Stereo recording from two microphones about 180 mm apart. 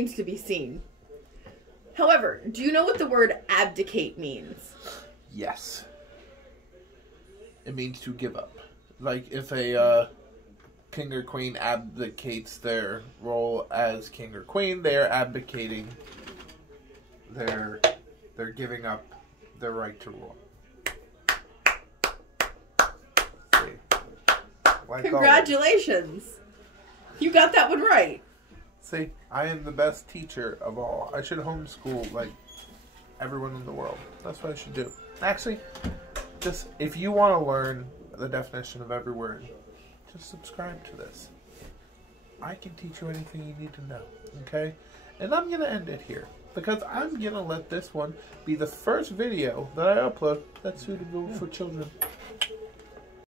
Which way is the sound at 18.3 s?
20° right (ahead or behind).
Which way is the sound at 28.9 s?
15° right (ahead or behind).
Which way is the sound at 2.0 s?
55° right (ahead or behind).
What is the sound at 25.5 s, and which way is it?
A woman's voice, 50° right (ahead or behind).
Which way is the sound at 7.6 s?
20° right (ahead or behind).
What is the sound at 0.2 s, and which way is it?
A woman's voice, 50° right (ahead or behind).